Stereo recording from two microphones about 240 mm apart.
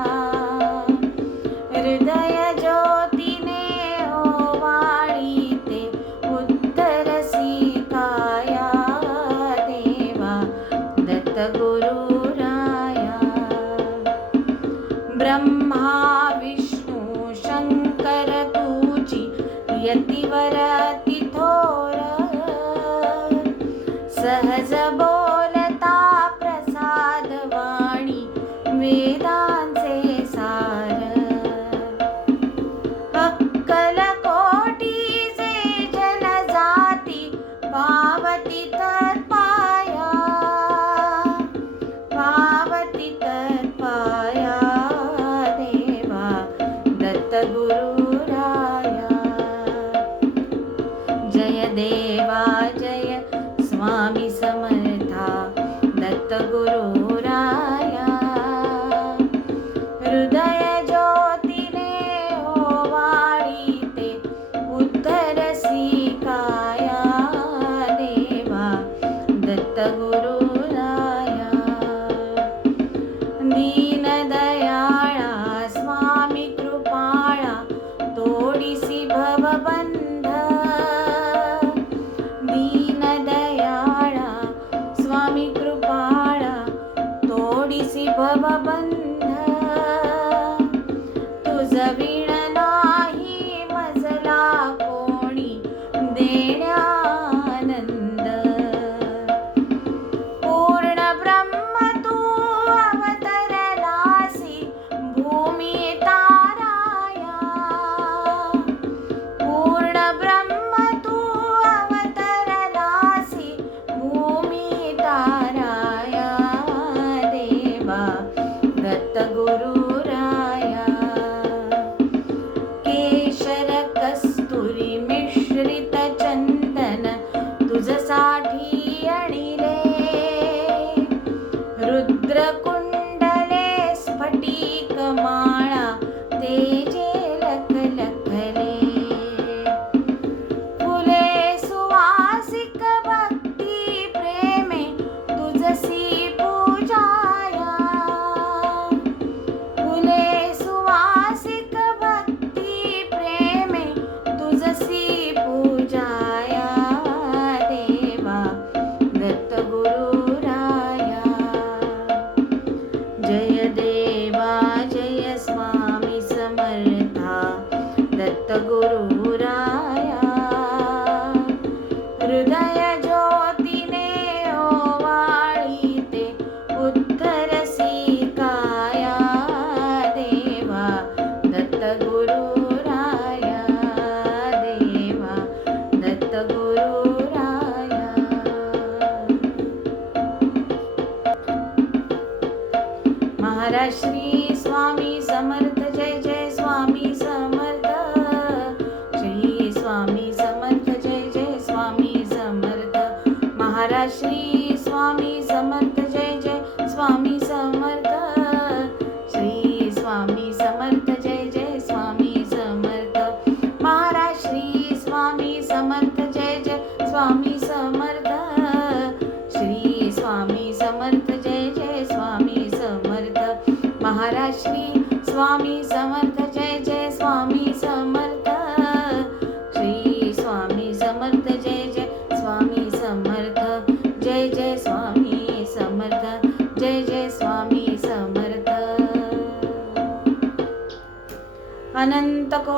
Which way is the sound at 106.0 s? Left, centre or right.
Centre.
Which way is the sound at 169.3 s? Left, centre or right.
Centre.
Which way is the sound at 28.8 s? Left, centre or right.
Centre.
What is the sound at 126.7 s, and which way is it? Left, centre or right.
Tabla, centre.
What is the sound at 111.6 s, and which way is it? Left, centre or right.
Music, centre.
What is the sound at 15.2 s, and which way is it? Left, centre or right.
Music, centre.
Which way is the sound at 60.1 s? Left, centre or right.
Centre.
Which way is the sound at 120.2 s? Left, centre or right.
Centre.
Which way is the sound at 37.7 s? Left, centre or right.
Centre.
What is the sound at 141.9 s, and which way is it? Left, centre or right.
Music, centre.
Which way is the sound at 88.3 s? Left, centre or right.
Centre.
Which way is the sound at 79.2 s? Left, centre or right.
Centre.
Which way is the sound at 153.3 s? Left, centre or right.
Centre.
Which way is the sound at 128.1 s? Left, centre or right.
Centre.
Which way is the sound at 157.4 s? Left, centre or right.
Centre.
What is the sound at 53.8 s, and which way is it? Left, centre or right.
Music, centre.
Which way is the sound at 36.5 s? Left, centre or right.
Centre.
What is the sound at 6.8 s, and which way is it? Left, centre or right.
Music, centre.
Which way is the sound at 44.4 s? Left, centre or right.
Centre.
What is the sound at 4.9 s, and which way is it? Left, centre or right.
Music, centre.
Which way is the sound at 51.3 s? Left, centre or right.
Centre.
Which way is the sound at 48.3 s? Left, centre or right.
Centre.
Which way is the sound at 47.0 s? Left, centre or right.
Centre.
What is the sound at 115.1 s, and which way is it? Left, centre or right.
Carnatic music, centre.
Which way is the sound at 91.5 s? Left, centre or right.
Centre.